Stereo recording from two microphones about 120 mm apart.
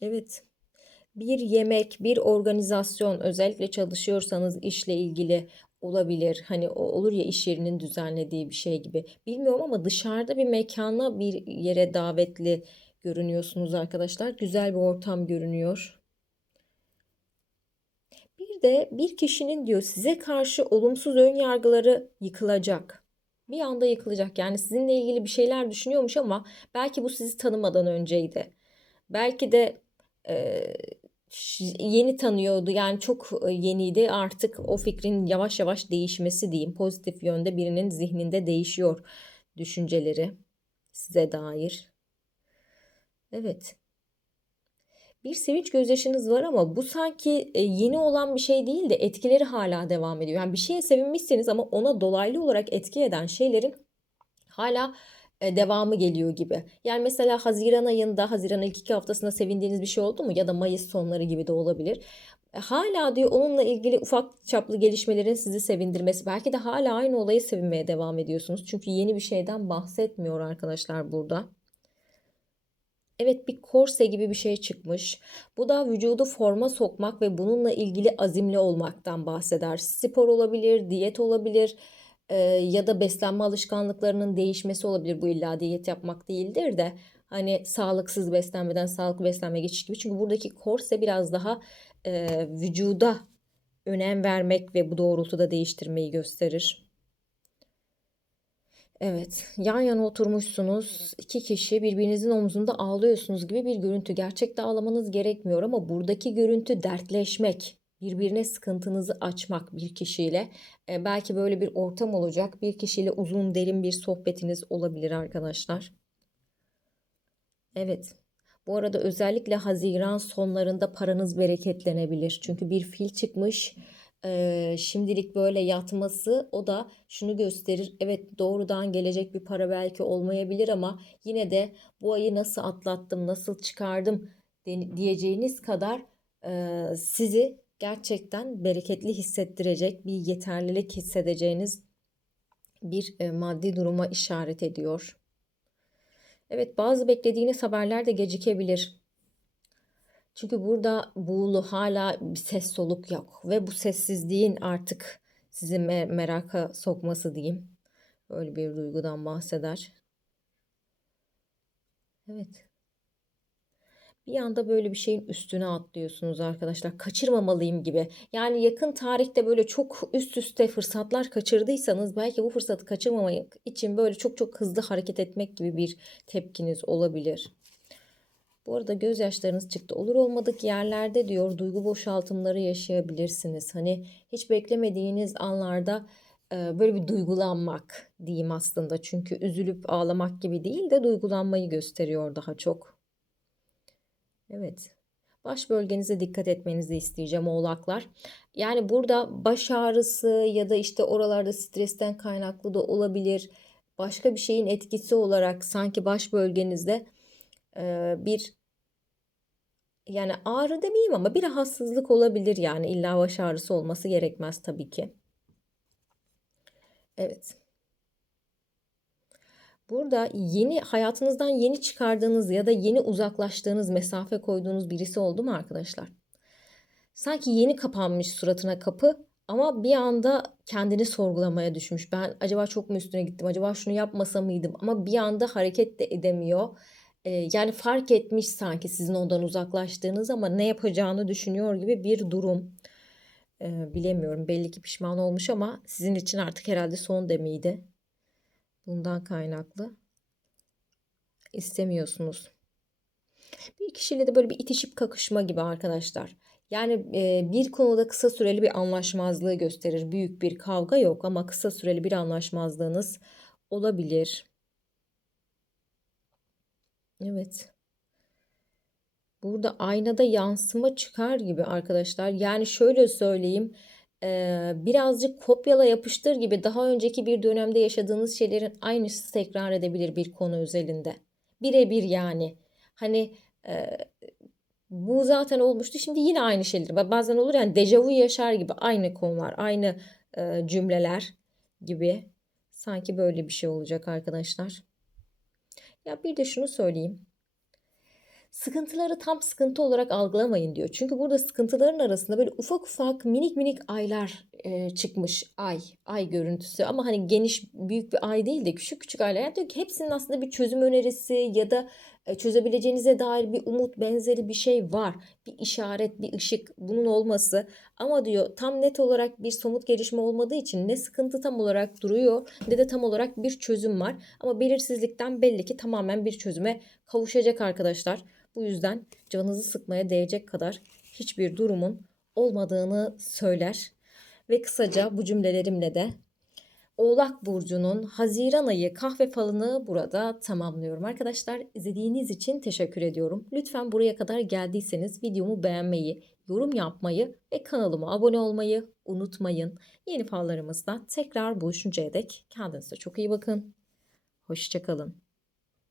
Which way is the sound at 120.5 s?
5° left (ahead or behind).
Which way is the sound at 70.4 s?
5° left (ahead or behind).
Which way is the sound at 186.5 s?
Centre (ahead or behind).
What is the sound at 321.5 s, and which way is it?
Speech, 5° left (ahead or behind).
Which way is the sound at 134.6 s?
15° right (ahead or behind).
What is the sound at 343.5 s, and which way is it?
A woman's voice, 20° left (ahead or behind).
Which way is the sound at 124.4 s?
35° left (ahead or behind).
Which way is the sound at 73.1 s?
Centre (ahead or behind).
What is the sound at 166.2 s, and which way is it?
Speech, 10° left (ahead or behind).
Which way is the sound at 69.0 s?
25° right (ahead or behind).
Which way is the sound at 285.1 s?
15° left (ahead or behind).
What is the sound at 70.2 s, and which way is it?
Speech, 10° right (ahead or behind).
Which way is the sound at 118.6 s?
Centre (ahead or behind).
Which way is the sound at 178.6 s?
5° left (ahead or behind).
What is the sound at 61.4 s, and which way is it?
A woman's voice, 5° left (ahead or behind).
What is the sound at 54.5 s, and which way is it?
A woman's voice, 5° left (ahead or behind).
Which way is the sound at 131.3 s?
50° left (ahead or behind).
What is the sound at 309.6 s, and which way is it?
A woman's voice, 10° left (ahead or behind).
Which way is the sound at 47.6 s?
15° left (ahead or behind).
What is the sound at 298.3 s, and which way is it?
A woman's voice, 5° left (ahead or behind).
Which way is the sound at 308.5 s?
Centre (ahead or behind).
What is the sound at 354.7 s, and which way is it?
A woman's voice, 20° left (ahead or behind).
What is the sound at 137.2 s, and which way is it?
A woman's voice, 30° left (ahead or behind).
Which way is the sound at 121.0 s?
15° right (ahead or behind).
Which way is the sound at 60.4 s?
15° left (ahead or behind).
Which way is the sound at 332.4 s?
Centre (ahead or behind).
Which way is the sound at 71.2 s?
Centre (ahead or behind).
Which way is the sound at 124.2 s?
15° left (ahead or behind).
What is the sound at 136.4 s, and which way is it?
Speech, 10° left (ahead or behind).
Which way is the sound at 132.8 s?
15° left (ahead or behind).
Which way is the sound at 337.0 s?
5° left (ahead or behind).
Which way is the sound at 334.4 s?
25° left (ahead or behind).